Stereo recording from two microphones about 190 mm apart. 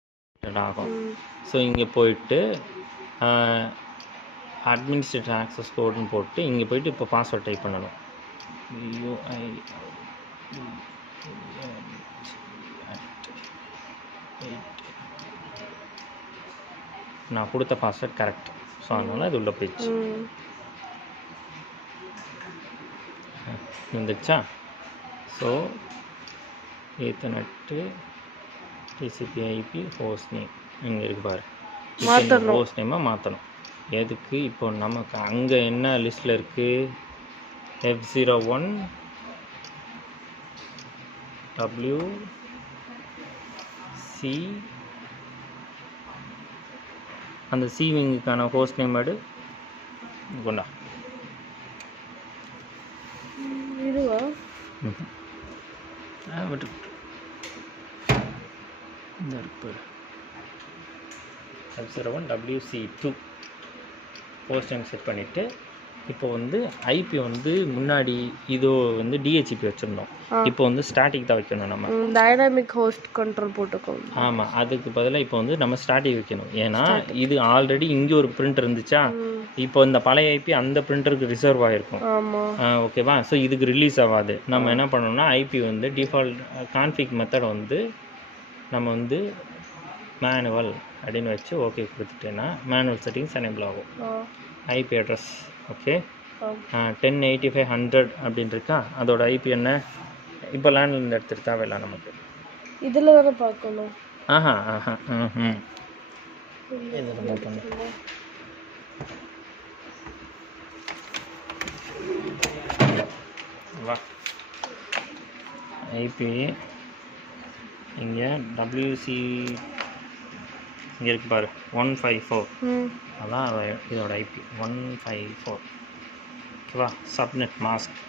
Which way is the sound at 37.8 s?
35° left (ahead or behind).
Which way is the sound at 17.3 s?
30° left (ahead or behind).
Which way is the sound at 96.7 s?
40° left (ahead or behind).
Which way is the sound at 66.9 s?
25° left (ahead or behind).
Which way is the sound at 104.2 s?
25° left (ahead or behind).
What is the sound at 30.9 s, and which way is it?
Speech, 30° left (ahead or behind).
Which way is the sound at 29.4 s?
30° left (ahead or behind).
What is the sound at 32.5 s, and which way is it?
Speech, 30° left (ahead or behind).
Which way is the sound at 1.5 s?
25° left (ahead or behind).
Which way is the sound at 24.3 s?
30° left (ahead or behind).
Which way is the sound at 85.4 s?
40° left (ahead or behind).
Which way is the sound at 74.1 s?
35° left (ahead or behind).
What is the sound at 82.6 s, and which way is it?
Speech, 35° left (ahead or behind).